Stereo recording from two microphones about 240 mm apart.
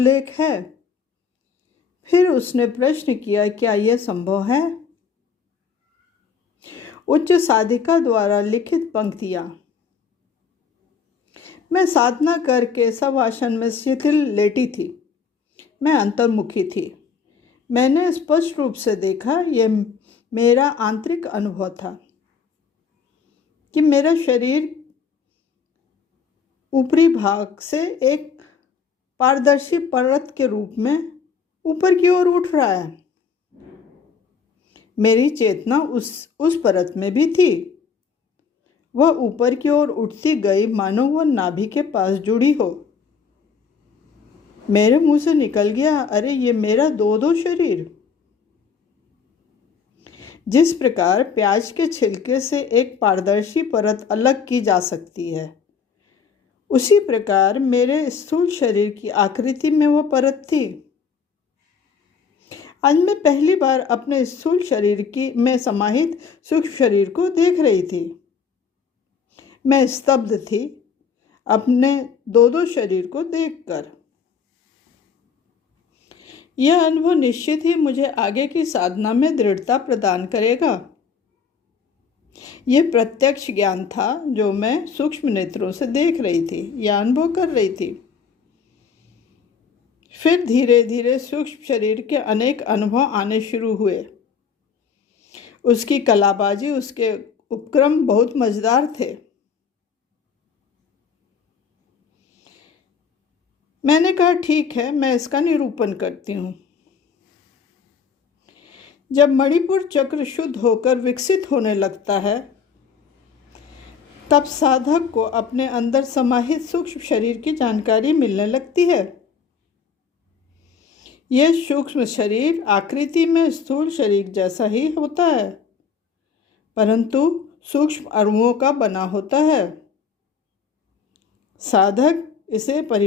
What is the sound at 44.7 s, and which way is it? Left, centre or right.
A woman's voice, centre.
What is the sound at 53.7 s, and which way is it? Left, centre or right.
A woman's voice, centre.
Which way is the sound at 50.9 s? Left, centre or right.
Centre.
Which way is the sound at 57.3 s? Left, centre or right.
Centre.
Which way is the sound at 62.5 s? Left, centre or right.
Centre.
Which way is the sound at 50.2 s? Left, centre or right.
Centre.